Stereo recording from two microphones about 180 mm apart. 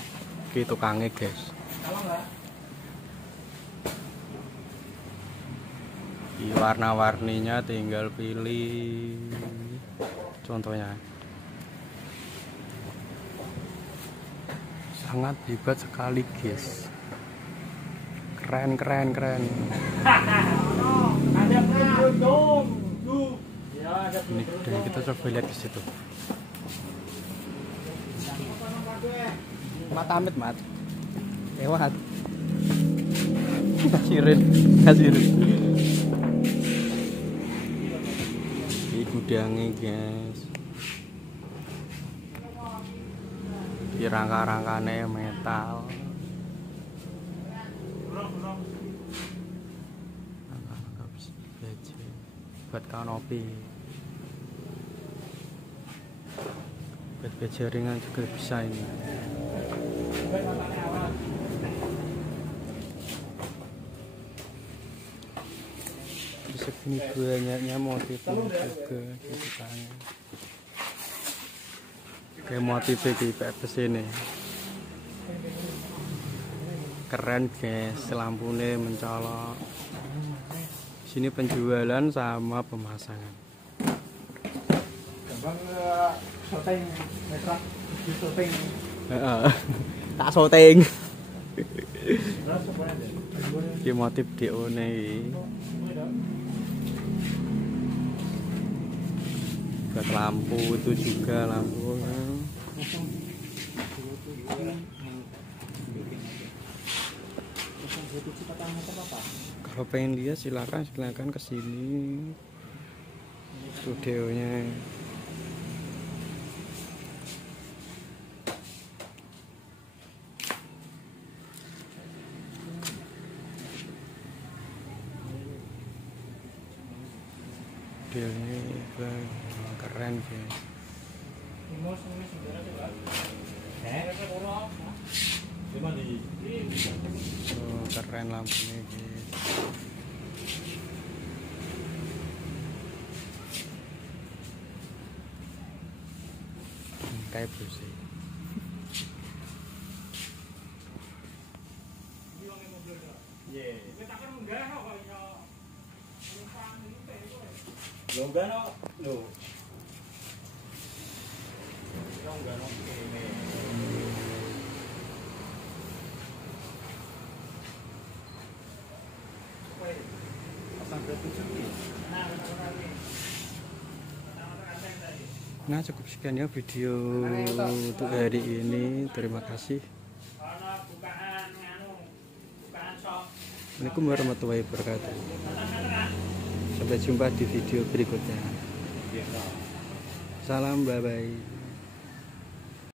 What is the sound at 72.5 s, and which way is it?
Speech, centre (ahead or behind).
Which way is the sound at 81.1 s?
Centre (ahead or behind).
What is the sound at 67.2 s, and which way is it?
Speech, 5° right (ahead or behind).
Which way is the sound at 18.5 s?
Centre (ahead or behind).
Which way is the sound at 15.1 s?
5° left (ahead or behind).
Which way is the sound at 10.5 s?
5° left (ahead or behind).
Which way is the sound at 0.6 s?
5° left (ahead or behind).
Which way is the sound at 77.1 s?
5° left (ahead or behind).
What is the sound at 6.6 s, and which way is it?
Speech, centre (ahead or behind).